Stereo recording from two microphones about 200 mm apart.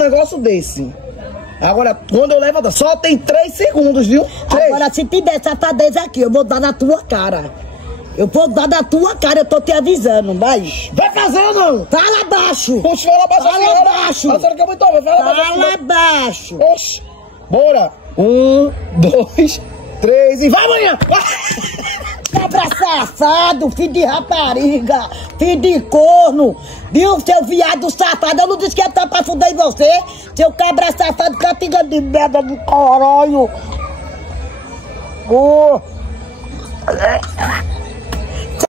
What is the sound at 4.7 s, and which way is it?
Speech, 30° left (ahead or behind).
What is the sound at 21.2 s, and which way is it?
Laughter, 35° right (ahead or behind).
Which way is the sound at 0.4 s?
45° left (ahead or behind).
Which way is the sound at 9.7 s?
30° left (ahead or behind).